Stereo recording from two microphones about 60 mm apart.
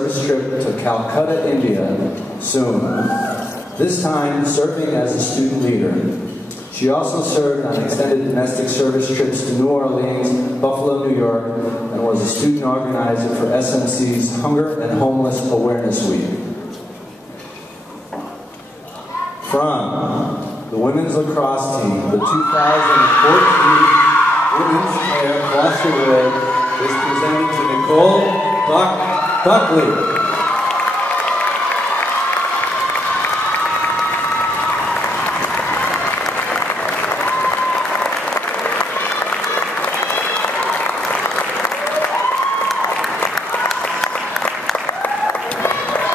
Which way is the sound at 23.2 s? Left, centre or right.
Left.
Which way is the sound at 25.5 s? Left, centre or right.
Left.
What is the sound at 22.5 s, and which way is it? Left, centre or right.
A man's voice, left.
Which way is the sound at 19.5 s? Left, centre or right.
Left.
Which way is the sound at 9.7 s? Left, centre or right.
Centre.